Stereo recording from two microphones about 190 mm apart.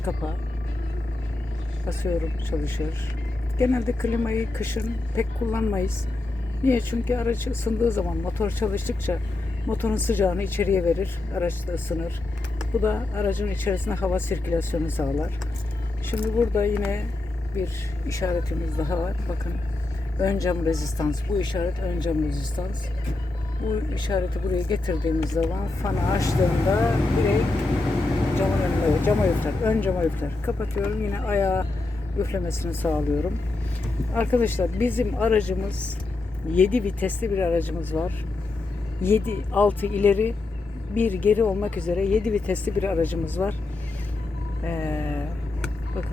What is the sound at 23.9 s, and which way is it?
Speech, 25° left (ahead or behind).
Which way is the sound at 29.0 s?
10° left (ahead or behind).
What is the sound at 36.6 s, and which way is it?
Speech, 5° left (ahead or behind).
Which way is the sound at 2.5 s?
10° left (ahead or behind).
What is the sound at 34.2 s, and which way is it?
Speech, 10° left (ahead or behind).